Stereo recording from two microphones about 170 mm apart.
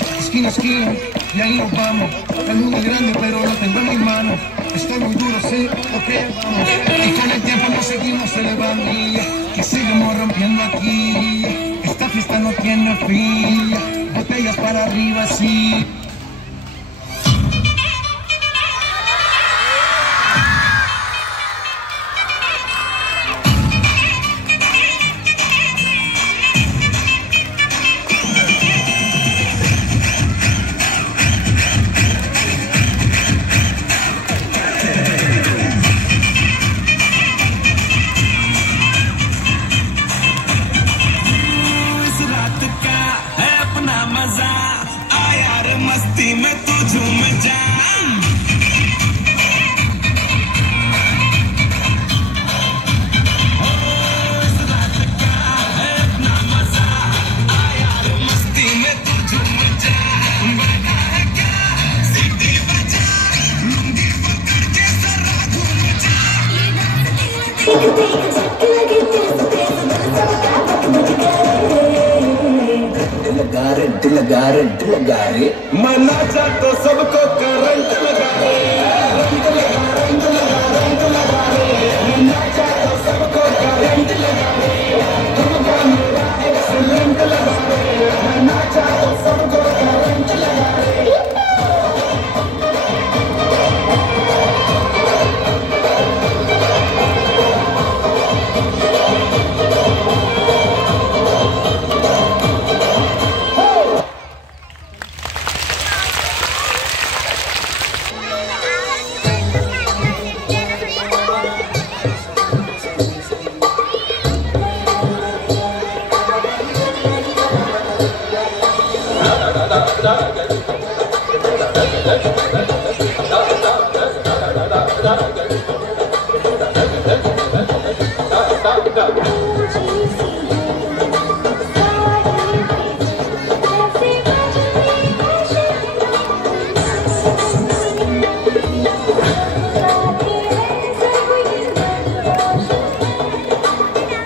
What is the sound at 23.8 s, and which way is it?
Music, 60° left (ahead or behind).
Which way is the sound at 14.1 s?
60° left (ahead or behind).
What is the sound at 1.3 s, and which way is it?
Speech, 70° left (ahead or behind).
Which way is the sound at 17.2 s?
40° left (ahead or behind).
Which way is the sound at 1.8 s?
65° left (ahead or behind).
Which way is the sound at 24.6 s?
40° left (ahead or behind).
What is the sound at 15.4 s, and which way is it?
Music, 65° left (ahead or behind).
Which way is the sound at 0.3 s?
70° left (ahead or behind).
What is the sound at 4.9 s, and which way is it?
Speech, 65° left (ahead or behind).